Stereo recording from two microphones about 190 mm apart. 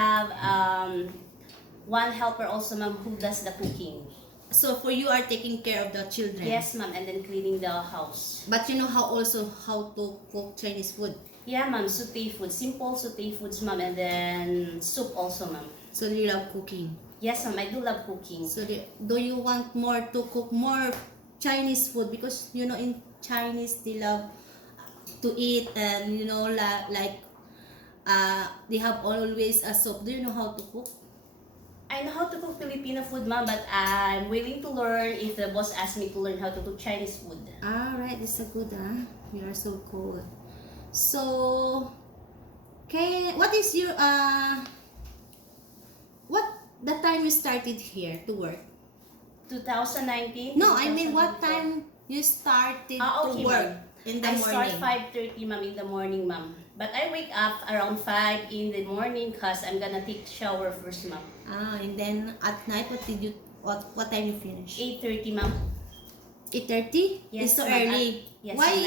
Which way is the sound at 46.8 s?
50° right (ahead or behind).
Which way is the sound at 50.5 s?
50° right (ahead or behind).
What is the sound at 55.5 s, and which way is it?
A woman's voice, centre (ahead or behind).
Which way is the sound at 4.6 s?
55° right (ahead or behind).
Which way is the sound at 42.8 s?
50° right (ahead or behind).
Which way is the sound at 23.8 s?
55° right (ahead or behind).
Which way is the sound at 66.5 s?
45° right (ahead or behind).